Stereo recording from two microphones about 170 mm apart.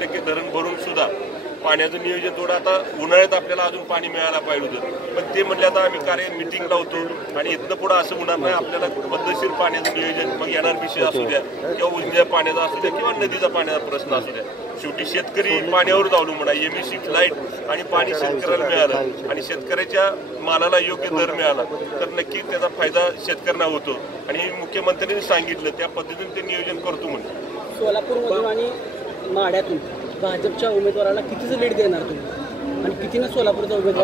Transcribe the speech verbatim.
धरण भरून सुद्धा पाण्याचं नियोजन थोडं आता उन्हाळ्यात आपल्याला अजून पाणी मिळायला पाहिजे होतं, पण ते म्हणले आता आम्ही कार्य मिटिंग लावतो आणि इथनं पुढं असं होणार नाही, आपल्याला पद्धतशीर पाण्याचं नियोजन मग एनआरपीसी असू द्या किंवा उजन्या पाण्याचा असू द्या किंवा नदीचा पाण्याचा प्रश्न असू द्या, शेवटी शेतकरी पाण्यावरच अवलंबून आहे. एमएससी लाईट आणि पाणी शेतकऱ्याला मिळालं आणि शेतकऱ्याच्या मालाला योग्य दर मिळाला तर नक्की त्याचा फायदा शेतकऱ्यांना होतो आणि मुख्यमंत्र्यांनी सांगितलं त्या पद्धतीने ते नियोजन करतो म्हणून. सोलापूरमधून आणि माढ्यातून भाजपच्या उमेदवाराला कितीचं लीड देणार तुम्ही आणि कितीनं सोलापूरचा उमेदवार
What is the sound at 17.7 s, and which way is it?
A man's voice, 15° left (ahead or behind).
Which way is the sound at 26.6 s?
15° left (ahead or behind).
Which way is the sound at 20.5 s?
15° left (ahead or behind).